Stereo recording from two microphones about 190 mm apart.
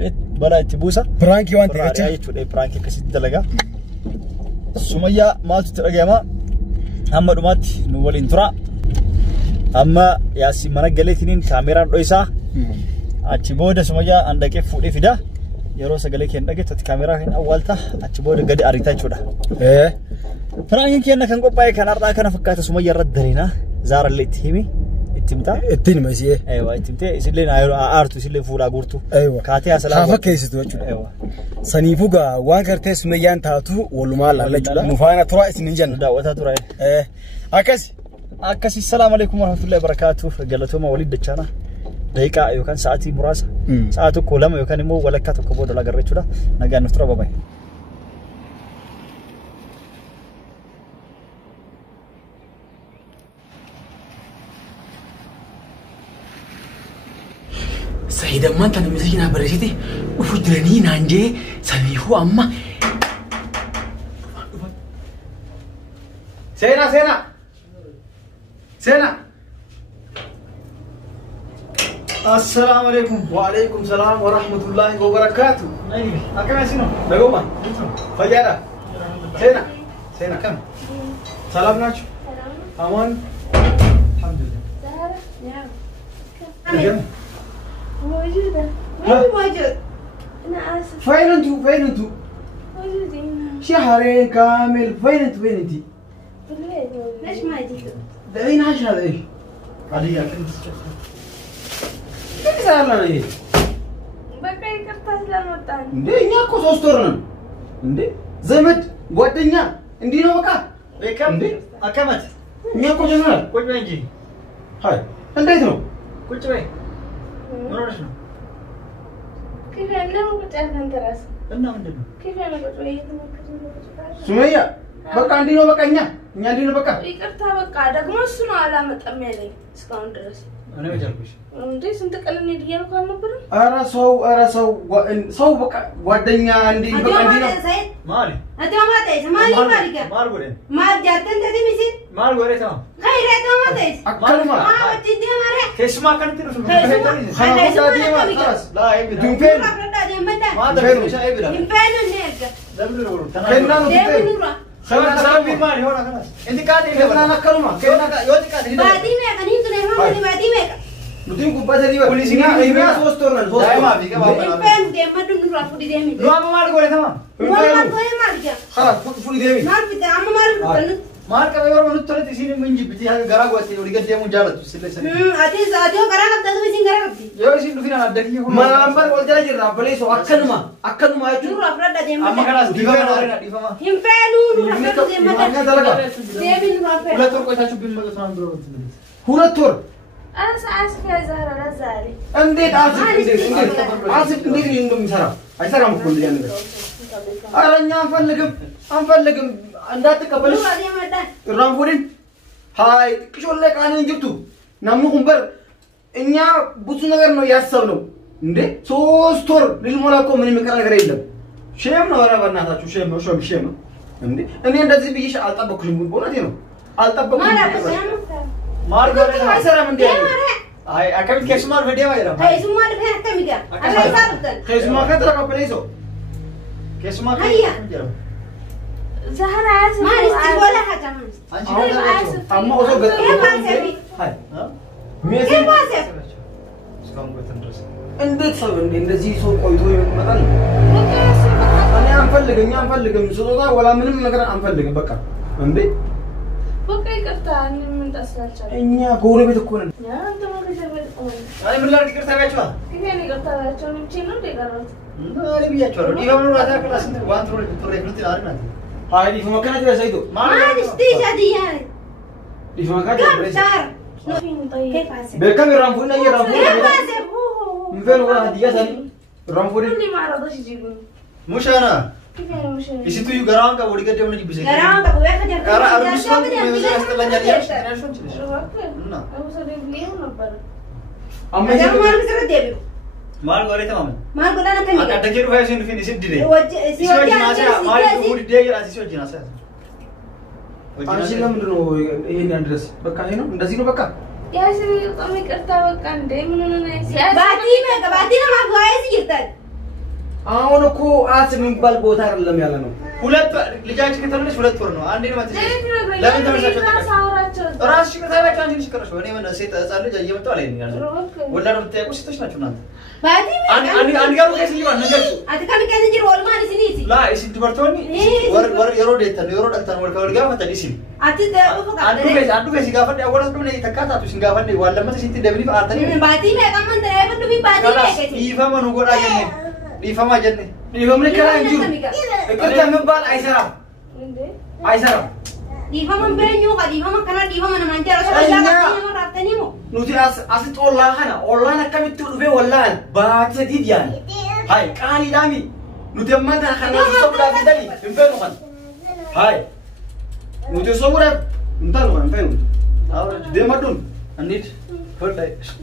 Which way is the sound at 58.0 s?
Centre (ahead or behind).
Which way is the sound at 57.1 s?
55° left (ahead or behind).